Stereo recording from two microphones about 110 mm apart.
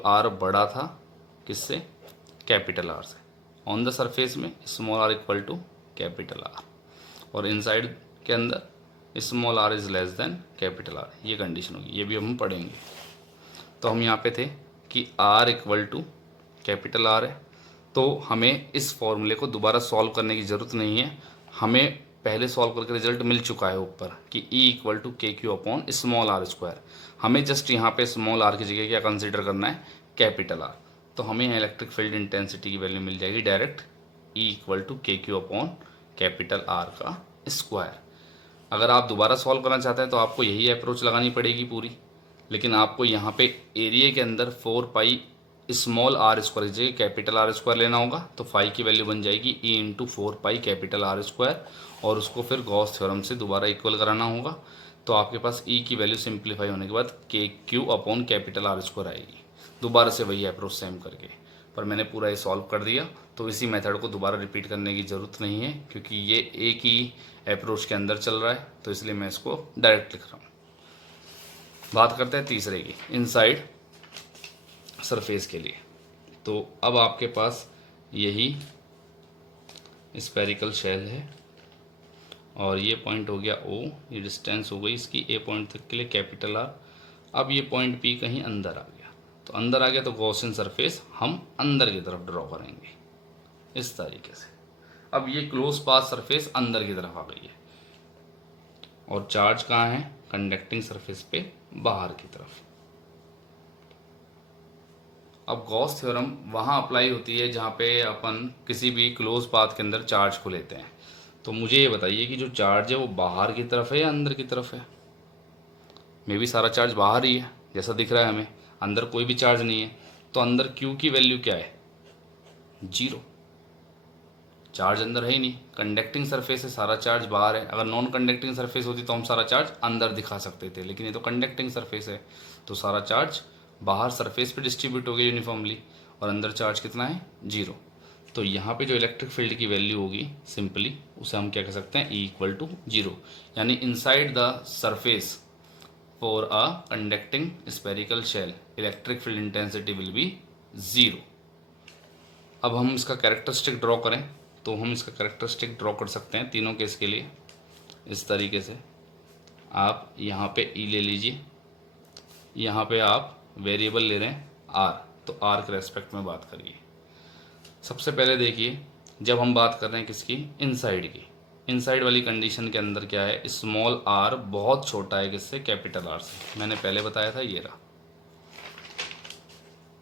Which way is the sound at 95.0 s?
40° left (ahead or behind).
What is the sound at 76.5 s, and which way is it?
Speech, 90° left.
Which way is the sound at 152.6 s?
50° left (ahead or behind).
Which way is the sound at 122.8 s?
55° left (ahead or behind).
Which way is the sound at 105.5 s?
35° left (ahead or behind).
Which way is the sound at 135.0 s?
45° left (ahead or behind).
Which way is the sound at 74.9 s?
65° left (ahead or behind).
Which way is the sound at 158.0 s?
60° left (ahead or behind).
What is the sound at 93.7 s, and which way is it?
Speech, 60° left (ahead or behind).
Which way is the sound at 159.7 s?
85° left.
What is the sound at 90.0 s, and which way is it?
Speech, 70° left (ahead or behind).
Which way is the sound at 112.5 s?
65° left (ahead or behind).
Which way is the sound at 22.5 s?
35° left (ahead or behind).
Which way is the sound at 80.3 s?
90° left.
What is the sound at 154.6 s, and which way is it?
Speech, 80° left.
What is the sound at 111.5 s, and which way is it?
Speech, 75° left (ahead or behind).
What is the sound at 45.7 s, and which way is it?
Speech, 45° left (ahead or behind).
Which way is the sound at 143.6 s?
45° left (ahead or behind).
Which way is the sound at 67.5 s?
35° left (ahead or behind).